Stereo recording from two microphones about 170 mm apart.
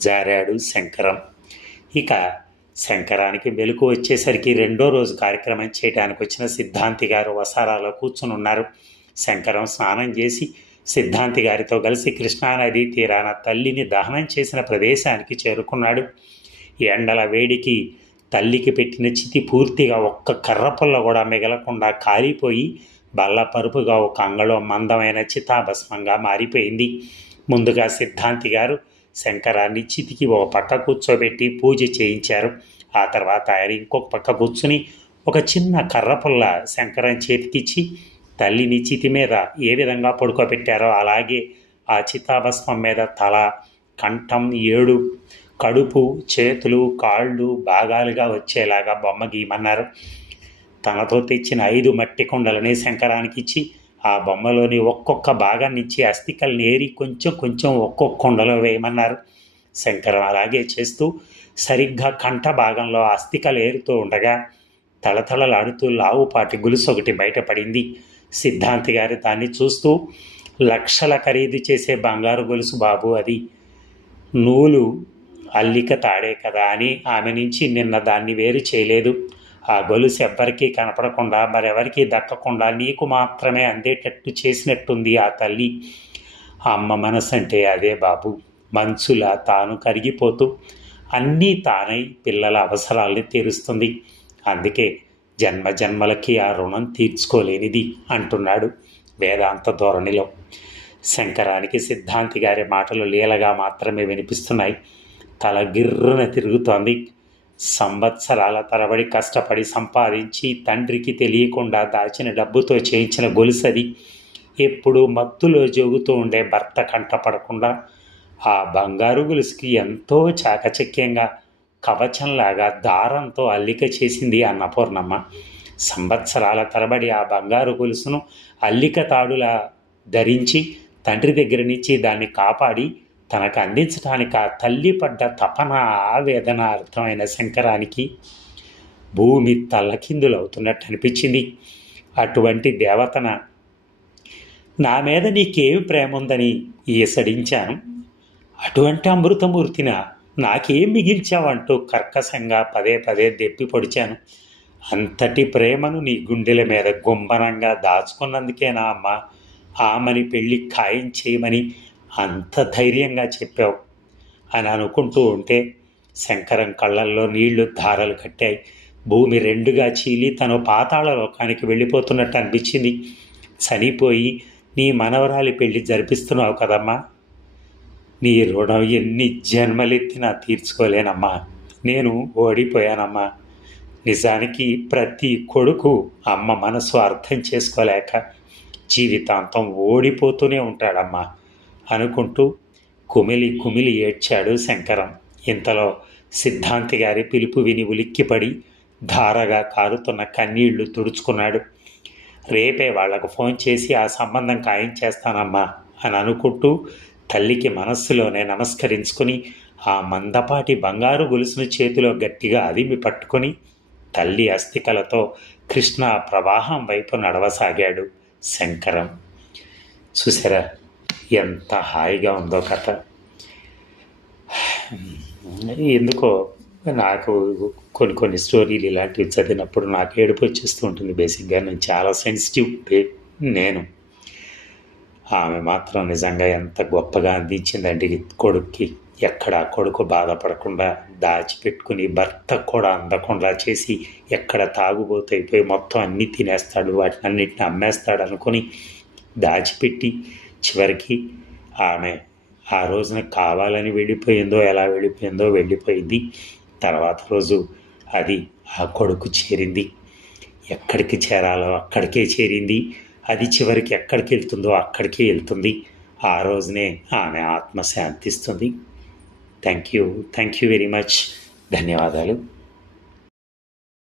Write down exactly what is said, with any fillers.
జారాడు శంకరం. ఇక శంకరానికి మెలకు వచ్చేసరికి రెండో రోజు కార్యక్రమం చేయడానికి వచ్చిన సిద్ధాంతి గారు వసారాలో కూర్చుని ఉన్నారు. శంకరం స్నానం చేసి సిద్ధాంతి గారితో కలిసి కృష్ణానదీ తీరాన తల్లిని దహనం చేసిన ప్రదేశానికి చేరుకున్నాడు. ఎండల వేడికి తల్లికి పెట్టిన చితి పూర్తిగా ఒక్క కర్రపుల్ల కూడా మిగలకుండా కాలిపోయి బల్లపరుపుగా ఒక అంగళో మందమైన చితాభస్మంగా మారిపోయింది. ముందుగా సిద్ధాంతి గారు శంకరాన్ని చితికి ఒక పక్క కూర్చోబెట్టి పూజ చేయించారు. ఆ తర్వాత ఆయన ఇంకొక పక్క కూర్చుని ఒక చిన్న కర్రపుల్ల శంకరం చేతికిచ్చి తల్లిని చితి మీద ఏ విధంగా పడుకోబెట్టారో అలాగే ఆ చితాభస్మం మీద తల, కంఠం, ఏడు, కడుపు, చేతులు, కాళ్ళు భాగాలుగా వచ్చేలాగా బొమ్మ గీయమన్నారు. తనతో తెచ్చిన ఐదు మట్టి కుండలని శంకరానికి ఇచ్చి ఆ బొమ్మలోని ఒక్కొక్క భాగం నుంచి అస్థికల్ని ఏరి కొంచెం కొంచెం ఒక్కొక్క కుండలో వేయమన్నారు. శంకరం అలాగే చేస్తూ సరిగ్గా కంఠ భాగంలో అస్థికలు ఏరుతూ ఉండగా తళతళలాడుతూ లావుపాటి గులుసు ఒకటి బయటపడింది. సిద్ధాంతి గారు దాన్ని చూస్తూ, లక్షల ఖరీదు చేసే బంగారు గొలుసు బాబు, అది నూలు అల్లిక తాడే కదా అని ఆమె నుంచి నిన్న దాన్ని వేరు చేయలేదు. ఆ గొలుసు ఎవ్వరికీ కనపడకుండా మరెవరికి దక్కకుండా నీకు మాత్రమే అందేటట్టు చేసినట్టుంది ఆ తల్లి. అమ్మ మనసు అంటే అదే బాబు. మంచులా తాను కరిగిపోతూ అన్నీ తానై పిల్లల అవసరాల్ని తీరుస్తుంది. అందుకే జన్మ జన్మలకి ఆ రుణం తీర్చుకోలేనిది అంటున్నాడు వేదాంత ధోరణిలో. శంకరానికి సిద్ధాంతి గారి మాటలు లీలగా మాత్రమే వినిపిస్తున్నాయి. తల గిర్రున తిరుగుతోంది. సంవత్సరాల తరబడి కష్టపడి సంపాదించి తండ్రికి తెలియకుండా దాచిన డబ్బుతో చేయించిన గొలుసది. ఎప్పుడు మత్తులో జోగుతూ ఉండే భర్త కంటపడకుండా ఆ బంగారు గొలుసుకి ఎంతో చాకచక్యంగా కవచంలాగా దారంతో అల్లిక చేసింది అన్నపూర్ణమ్మ. సంవత్సరాల తరబడి ఆ బంగారు గొలుసును అల్లిక తాడులా ధరించి తండ్రి దగ్గర నుంచి దాన్ని కాపాడి తనకు అందించడానికి ఆ తల్లి పడ్డ తపన, ఆవేదన అర్థమైన శంకరానికి భూమి తల్లకిందులవుతున్నట్టు అనిపించింది. అటువంటి దేవతన నా మీద నీకేమి ప్రేమ ఉందని ఈసడించాను, అటువంటి అమృతమూర్తిన నాకేం మిగిల్చావంటూ కర్కశంగా పదే పదే దెప్పి పొడిచాను. అంతటి ప్రేమను నీ గుండెల మీద గుంబనంగా దాచుకున్నందుకేనా అమ్మ ఆమెని పెళ్ళి ఖాయం చేయమని అంత ధైర్యంగా చెప్పావు అని అనుకుంటూ ఉంటే శంకరం కళ్ళల్లో నీళ్లు ధారలు కట్టాయి. భూమి రెండుగా చీలి తను పాతాళ లోకానికి వెళ్ళిపోతున్నట్టు అనిపించింది. చనిపోయి నీ మనవరాలి పెళ్ళి జరిపిస్తున్నావు కదమ్మా, నీ రుణం ఎన్ని జన్మలెత్తినా తీర్చుకోలేనమ్మా. నేను ఓడిపోయానమ్మా. నిజానికి ప్రతి కొడుకు అమ్మ మనసు అర్థం చేసుకోలేక జీవితాంతం ఓడిపోతూనే ఉంటాడమ్మా అనుకుంటూ కుమిలి కుమిలి ఏడ్చాడు శంకరం. ఇంతలో సిద్ధాంతి గారి పిలుపు విని ఉలిక్కిపడి ధారగా కారుతున్న కన్నీళ్లు తుడుచుకున్నాడు. రేపే వాళ్లకు ఫోన్ చేసి ఆ సంబంధం ఖాయం చేస్తానమ్మా అని అనుకుంటూ తల్లికి మనస్సులోనే నమస్కరించుకుని ఆ మందపాటి బంగారు గొలుసును చేతిలో గట్టిగా అదిమి పట్టుకొని తల్లి అస్థికలతో కృష్ణా ప్రవాహం వైపు నడవసాగాడు శంకరం. చూసారా ఎంత హాయిగా ఉందో కథ. ఎందుకో నాకు కొన్ని కొన్ని స్టోరీలు ఇలాంటివి చదివినప్పుడు నాకు ఏడుపు వచ్చేస్తూ ఉంటుంది. బేసిక్గా నేను చాలా సెన్సిటివ్ నేను. ఆమె మాత్రం నిజంగా ఎంత గొప్పగా అందించిందండి కొడుక్కి. ఎక్కడ కొడుకు బాధపడకుండా దాచిపెట్టుకుని భర్త కూడా అందకుండా చేసి ఎక్కడ తాగుబోతు అయిపోయి మొత్తం అన్నీ తినేస్తాడు, వాటిని అన్నిటిని అమ్మేస్తాడు అనుకుని దాచిపెట్టి చివరికి ఆమె ఆ రోజున కావాలని వెళ్ళిపోయిందో ఎలా వెళ్ళిపోయిందో వెళ్ళిపోయింది. తర్వాత రోజు అది ఆ కొడుకు చేరింది. ఎక్కడికి చేరాలో అక్కడికే చేరింది. అది చివరికి ఎక్కడికి వెళ్తుందో అక్కడికే వెళ్తుంది. ఆ రోజునే ఆమె ఆత్మ శాంతిస్తుంది. Thank you thank you very much. ధన్యవాదాలు.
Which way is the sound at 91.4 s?
35° left (ahead or behind).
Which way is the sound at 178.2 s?
40° left (ahead or behind).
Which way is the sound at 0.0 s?
40° left (ahead or behind).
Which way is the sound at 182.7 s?
35° left (ahead or behind).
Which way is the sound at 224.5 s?
40° left (ahead or behind).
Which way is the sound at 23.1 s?
35° left (ahead or behind).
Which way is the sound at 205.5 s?
40° left (ahead or behind).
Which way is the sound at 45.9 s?
35° left (ahead or behind).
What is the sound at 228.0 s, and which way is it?
Speech, 50° left (ahead or behind).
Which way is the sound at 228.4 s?
40° left (ahead or behind).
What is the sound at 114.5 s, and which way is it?
Speech, 35° left (ahead or behind).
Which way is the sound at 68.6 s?
40° left (ahead or behind).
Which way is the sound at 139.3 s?
35° left (ahead or behind).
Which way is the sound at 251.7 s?
45° left (ahead or behind).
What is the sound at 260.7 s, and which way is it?
Speech, 40° left (ahead or behind).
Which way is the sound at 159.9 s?
40° left (ahead or behind).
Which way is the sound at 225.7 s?
45° left (ahead or behind).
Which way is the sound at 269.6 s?
40° left (ahead or behind).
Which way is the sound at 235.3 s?
40° left (ahead or behind).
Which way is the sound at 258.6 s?
40° left (ahead or behind).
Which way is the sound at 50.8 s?
35° left (ahead or behind).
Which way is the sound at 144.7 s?
35° left (ahead or behind).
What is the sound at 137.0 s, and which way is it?
Speech, 35° left (ahead or behind).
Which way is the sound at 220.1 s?
40° left (ahead or behind).